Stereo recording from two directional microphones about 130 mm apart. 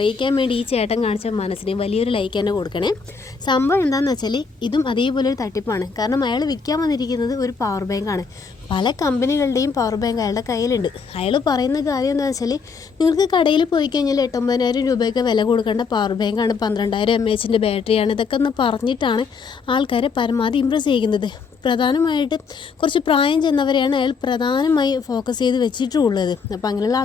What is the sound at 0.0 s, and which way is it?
A woman's voice, 40° left (ahead or behind).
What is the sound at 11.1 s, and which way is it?
Speech, 45° left (ahead or behind).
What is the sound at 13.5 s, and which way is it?
Speech, 35° left (ahead or behind).